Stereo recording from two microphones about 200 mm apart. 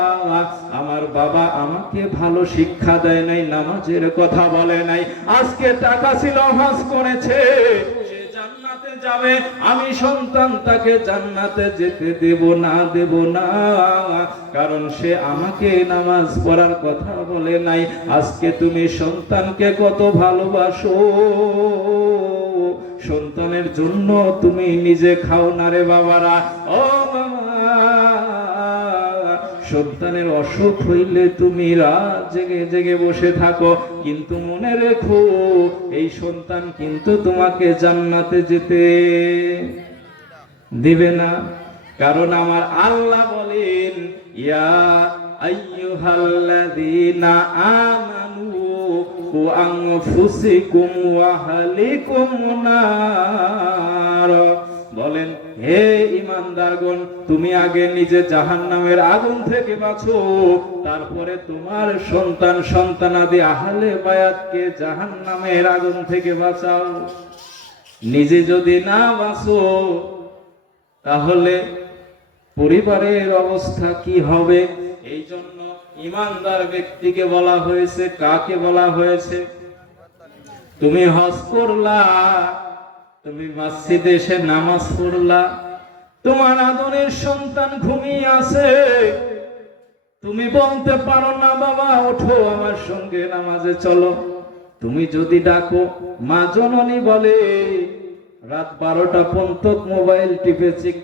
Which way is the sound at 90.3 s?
35° left (ahead or behind).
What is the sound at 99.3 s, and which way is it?
Speech, 35° left (ahead or behind).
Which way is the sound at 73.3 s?
35° left (ahead or behind).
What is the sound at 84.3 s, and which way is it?
Speech, 35° left (ahead or behind).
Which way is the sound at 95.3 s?
35° left (ahead or behind).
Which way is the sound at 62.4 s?
40° left (ahead or behind).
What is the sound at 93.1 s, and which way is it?
Speech, 35° left (ahead or behind).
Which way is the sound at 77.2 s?
35° left (ahead or behind).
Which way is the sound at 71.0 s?
35° left (ahead or behind).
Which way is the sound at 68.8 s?
40° left (ahead or behind).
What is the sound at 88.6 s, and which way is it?
Speech, 35° left (ahead or behind).